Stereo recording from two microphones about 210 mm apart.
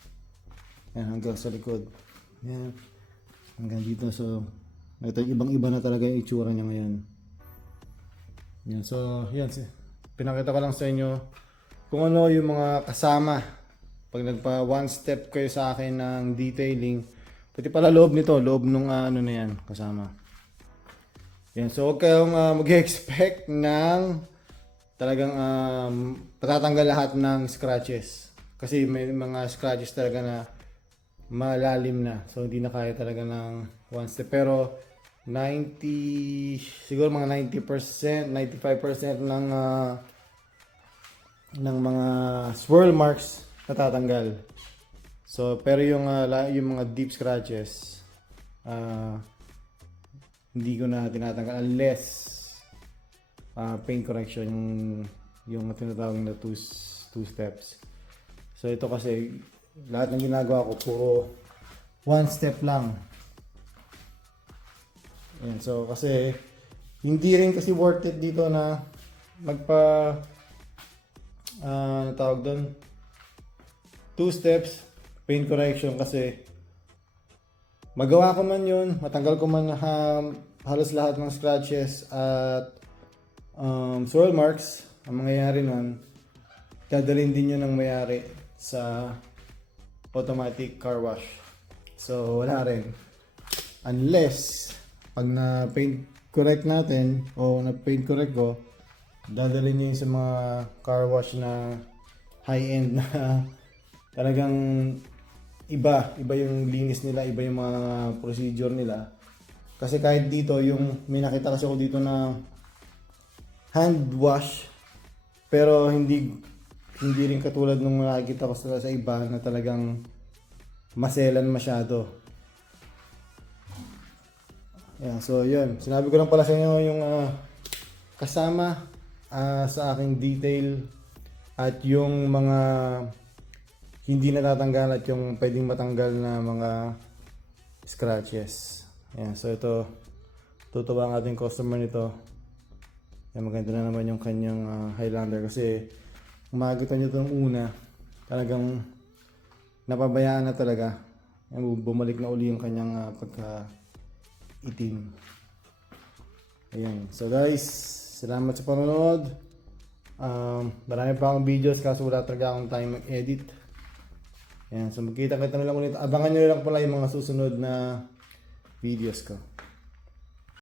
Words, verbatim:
Yan, hanggang sa likod. Yan. Hanggang dito. So, ito, ibang-iba na talaga yung itsura niya ngayon. Yan. So, yan. Pinakita ko lang sa inyo kung ano yung mga kasama pag nagpa one step kayo sa akin ng detailing. Pati pala loob nito. Loob nung uh, ano na yan. Kasama. Yan. So, huwag kayong uh, mag-expect ng talagang um, patatanggal lahat ng scratches. Kasi may mga scratches talaga na malalim na. So, hindi na kaya talaga ng one step. Pero, ninety, siguro mga ninety percent, ninety-five percent ng, uh, ng mga swirl marks natatanggal. So, pero yung, uh, yung mga deep scratches, uh, hindi ko na tinatanggal unless uh, paint correction yung, yung tinatawag na two, two steps. So, ito kasi lahat ng ginagawa ko puro one step lang. Ayan, so kasi hindi rin kasi worth it dito na magpa uh, tawag doon two steps paint correction kasi magawa ko man yun, matanggal ko man um, halos lahat ng scratches at um, swirl marks. Ang mangyayari nun, dadalhin din yun ng mayari sa automatic car wash. So, wala rin. Unless, pag na-paint correct natin, o na-paint correct ko, dadalhin niyo sa mga car wash na high-end na talagang iba. Iba yung linis nila, iba yung mga procedure nila. Kasi kahit dito, yung may nakita kasi ako dito na hand wash, pero hindi hindi rin katulad nung nakikita ko sa, sa iba na talagang maselan masyado. Yeah, so yun. Sinabi ko lang pala sa inyo yung uh, kasama uh, sa aking detail at yung mga hindi natatanggal at yung pwedeng matanggal na mga scratches. Yeah, so ito, tutuwa ang ating customer nito. Yeah, maganda na naman yung kanyang uh, Highlander kasi kung makikita nyo itong una, talagang napabayaan na talaga. Bumalik na uli yung kanyang uh, pagka-itim. Ayan. So guys, salamat sa panonood. Um, marami pa akong videos kaso wala talaga akong time mag-edit. Ayan. So magkita-kita na lang ulit. Abangan nyo lang pala yung mga susunod na videos ko.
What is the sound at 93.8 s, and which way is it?
Speech, 20° right (ahead or behind).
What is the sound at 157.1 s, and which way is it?
Speech, 15° right (ahead or behind).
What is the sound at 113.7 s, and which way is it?
A man's voice, 15° left (ahead or behind).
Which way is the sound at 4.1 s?
10° left (ahead or behind).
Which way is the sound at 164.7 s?
10° right (ahead or behind).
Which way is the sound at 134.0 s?
10° right (ahead or behind).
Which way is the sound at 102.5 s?
5° left (ahead or behind).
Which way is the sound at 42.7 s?
10° right (ahead or behind).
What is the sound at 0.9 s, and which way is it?
A man's voice, 15° left (ahead or behind).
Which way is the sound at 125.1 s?
15° left (ahead or behind).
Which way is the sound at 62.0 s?
15° right (ahead or behind).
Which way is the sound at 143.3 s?
10° right (ahead or behind).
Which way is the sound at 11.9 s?
10° right (ahead or behind).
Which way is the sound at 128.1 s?
5° right (ahead or behind).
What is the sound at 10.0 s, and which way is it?
A man's voice, 10° left (ahead or behind).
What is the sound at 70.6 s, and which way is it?
Music, centre (ahead or behind).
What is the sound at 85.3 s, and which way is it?
A man's voice, 15° left (ahead or behind).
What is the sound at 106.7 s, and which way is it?
A man's voice, 10° left (ahead or behind).